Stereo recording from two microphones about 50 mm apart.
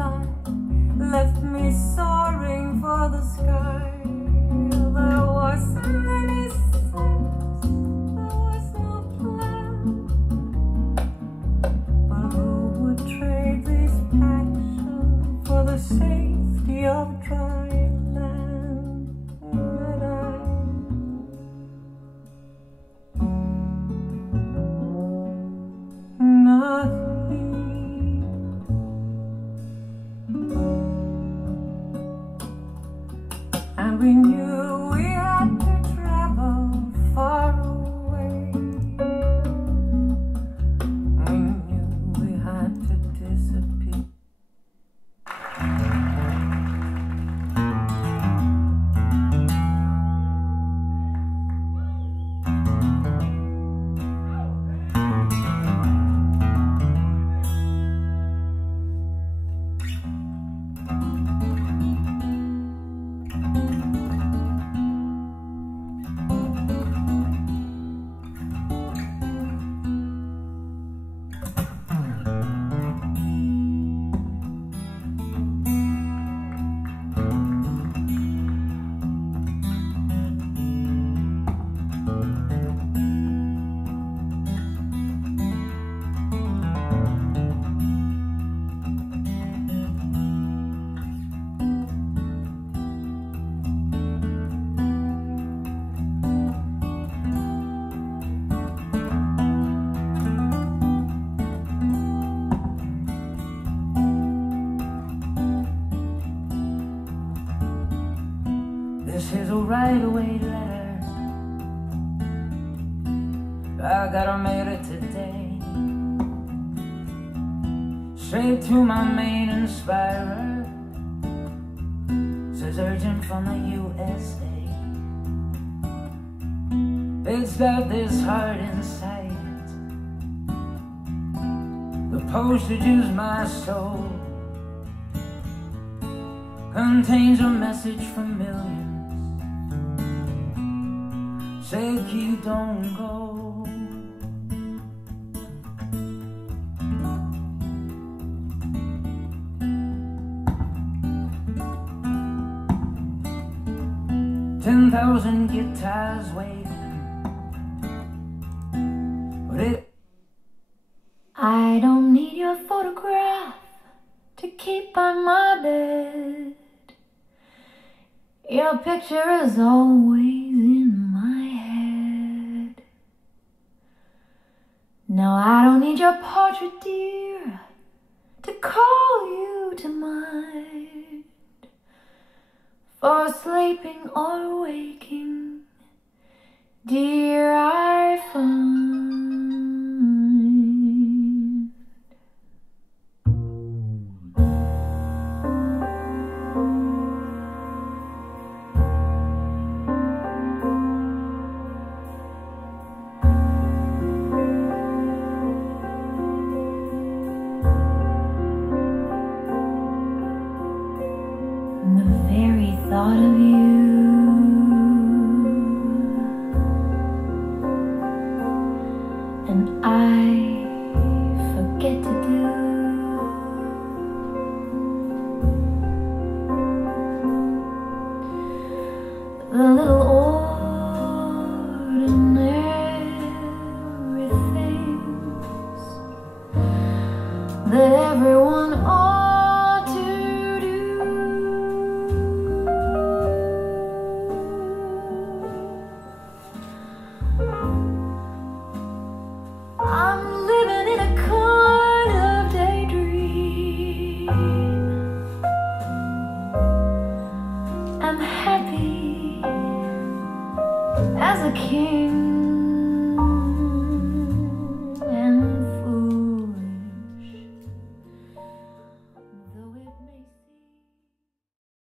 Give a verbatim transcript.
left me soaring for the sky. There wasn't any sense, there was no plan. But who would trade this passion for the safety of dry land? And I not he. And we knew we had to travel far away. We knew we had to disappear. This is a right-away letter, I gotta mail it today, straight to my main inspirer. Says urgent from the U S A. It's got this heart inside, the postage is my soul, contains a message from millions. Say keep, don't go. Ten thousand guitars waving, but it I don't need your photograph to keep by my bed. Your picture is always in my head. No, I don't need your portrait, dear, to call you to mind. For sleeping or waking, dear, I find. The very thought of you and I forget to do the little ordinary things that everyone ought to do. I'm living in a kind of daydream. I'm happy as a king and foolish, though it may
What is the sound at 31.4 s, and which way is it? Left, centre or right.
Music, left.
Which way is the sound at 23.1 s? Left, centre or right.
Left.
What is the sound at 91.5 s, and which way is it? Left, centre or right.
Music, left.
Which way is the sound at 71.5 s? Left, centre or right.
Left.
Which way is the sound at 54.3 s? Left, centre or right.
Left.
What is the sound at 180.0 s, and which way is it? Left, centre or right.
Music, centre.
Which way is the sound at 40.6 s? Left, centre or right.
Centre.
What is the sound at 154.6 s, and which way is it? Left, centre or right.
Music, centre.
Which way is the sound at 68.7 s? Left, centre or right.
Left.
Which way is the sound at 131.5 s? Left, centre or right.
Left.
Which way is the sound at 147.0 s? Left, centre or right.
Left.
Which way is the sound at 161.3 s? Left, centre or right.
Centre.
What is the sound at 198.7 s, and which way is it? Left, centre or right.
Music, left.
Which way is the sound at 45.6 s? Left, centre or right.
Left.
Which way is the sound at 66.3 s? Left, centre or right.
Left.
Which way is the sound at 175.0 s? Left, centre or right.
Centre.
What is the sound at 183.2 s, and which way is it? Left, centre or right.
Female singing, centre.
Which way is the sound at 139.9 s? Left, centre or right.
Left.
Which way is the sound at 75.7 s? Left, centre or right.
Left.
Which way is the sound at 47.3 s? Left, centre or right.
Left.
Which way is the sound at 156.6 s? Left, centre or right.
Left.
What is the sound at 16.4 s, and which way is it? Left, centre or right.
Music, centre.